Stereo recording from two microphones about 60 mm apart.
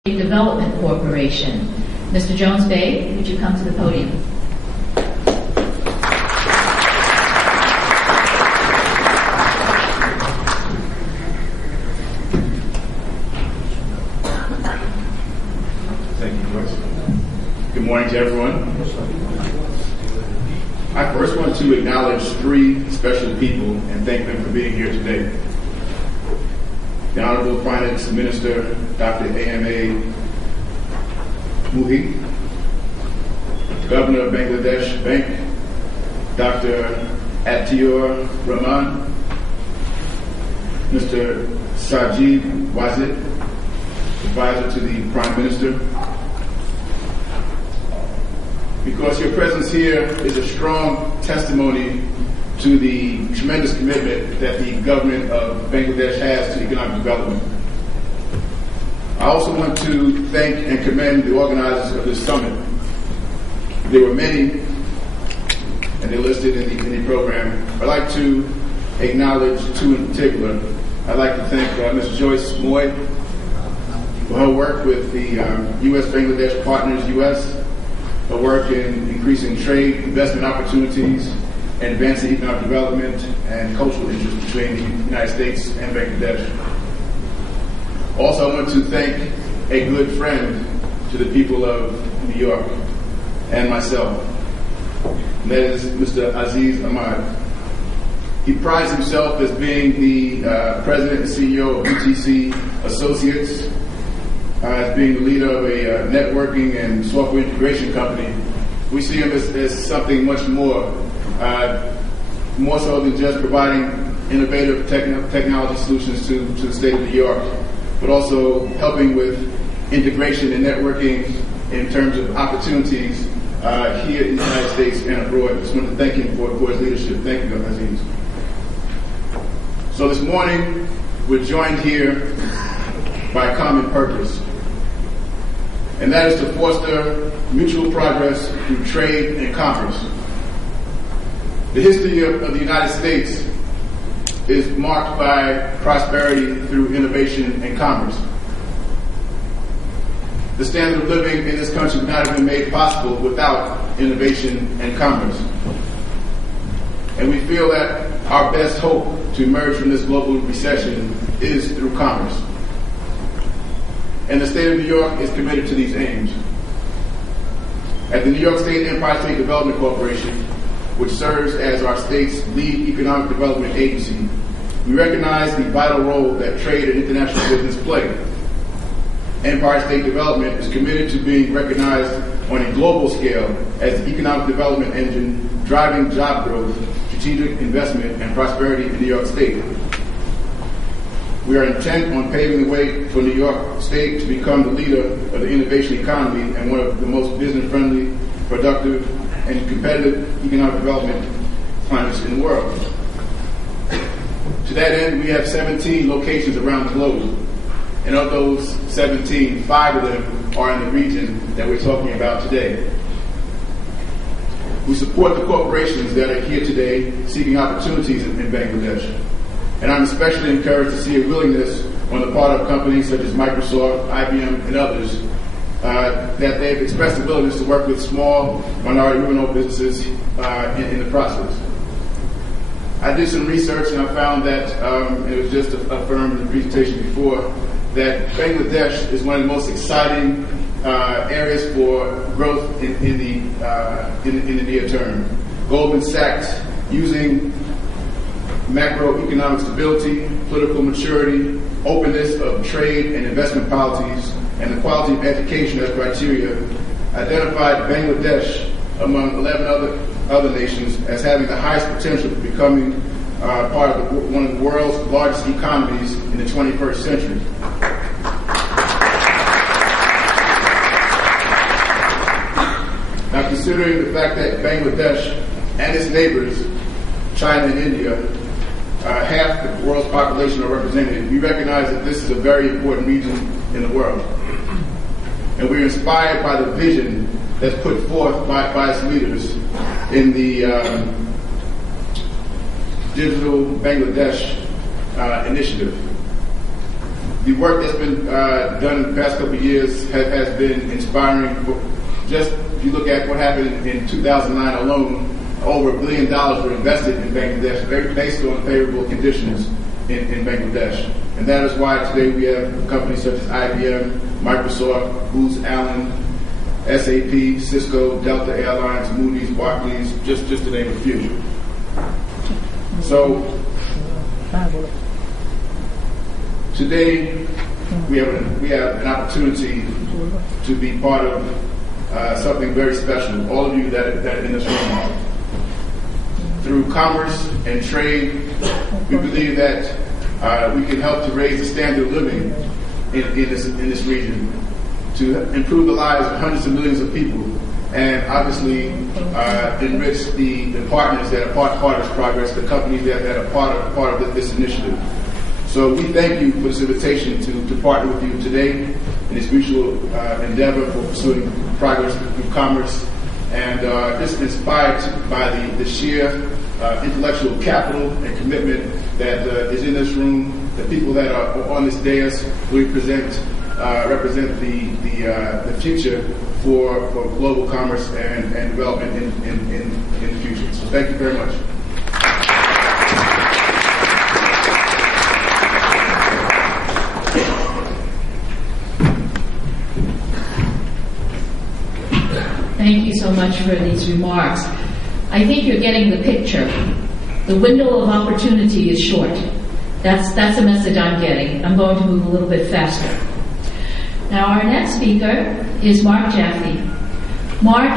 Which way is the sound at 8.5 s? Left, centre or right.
Centre.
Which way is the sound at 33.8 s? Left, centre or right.
Centre.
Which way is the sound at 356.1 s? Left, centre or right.
Centre.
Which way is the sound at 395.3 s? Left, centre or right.
Centre.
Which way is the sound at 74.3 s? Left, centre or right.
Centre.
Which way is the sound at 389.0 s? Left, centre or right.
Centre.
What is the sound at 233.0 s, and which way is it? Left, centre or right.
A man's voice, centre.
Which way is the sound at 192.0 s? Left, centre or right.
Centre.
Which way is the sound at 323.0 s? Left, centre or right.
Centre.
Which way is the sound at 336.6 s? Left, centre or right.
Centre.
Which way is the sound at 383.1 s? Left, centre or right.
Centre.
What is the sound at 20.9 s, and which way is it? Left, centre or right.
A man's voice, centre.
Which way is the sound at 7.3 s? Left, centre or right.
Centre.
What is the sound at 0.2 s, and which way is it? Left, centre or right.
A man's voice, centre.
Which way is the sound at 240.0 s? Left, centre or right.
Centre.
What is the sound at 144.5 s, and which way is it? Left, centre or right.
A man's voice, centre.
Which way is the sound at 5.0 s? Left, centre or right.
Right.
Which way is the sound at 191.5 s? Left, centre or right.
Centre.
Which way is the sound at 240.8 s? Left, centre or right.
Centre.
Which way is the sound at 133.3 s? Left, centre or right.
Centre.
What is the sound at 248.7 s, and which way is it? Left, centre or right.
A man's voice, centre.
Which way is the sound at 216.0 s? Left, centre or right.
Centre.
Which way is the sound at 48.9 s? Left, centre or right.
Centre.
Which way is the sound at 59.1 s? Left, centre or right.
Centre.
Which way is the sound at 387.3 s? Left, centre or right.
Centre.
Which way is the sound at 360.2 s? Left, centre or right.
Centre.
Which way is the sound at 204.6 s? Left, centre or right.
Centre.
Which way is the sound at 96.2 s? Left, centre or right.
Centre.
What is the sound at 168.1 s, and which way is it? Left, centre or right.
A man's voice, centre.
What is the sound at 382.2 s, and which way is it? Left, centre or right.
Applause, centre.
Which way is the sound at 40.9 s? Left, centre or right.
Centre.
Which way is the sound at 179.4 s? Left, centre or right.
Centre.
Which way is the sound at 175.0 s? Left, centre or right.
Centre.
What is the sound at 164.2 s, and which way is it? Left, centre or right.
A man's voice, centre.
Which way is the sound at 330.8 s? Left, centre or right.
Centre.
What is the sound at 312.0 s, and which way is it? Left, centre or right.
Speech, centre.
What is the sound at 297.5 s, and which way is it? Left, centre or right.
A man's voice, centre.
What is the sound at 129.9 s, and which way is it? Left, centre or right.
A man's voice, centre.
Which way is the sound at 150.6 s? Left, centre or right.
Centre.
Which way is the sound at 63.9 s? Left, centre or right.
Centre.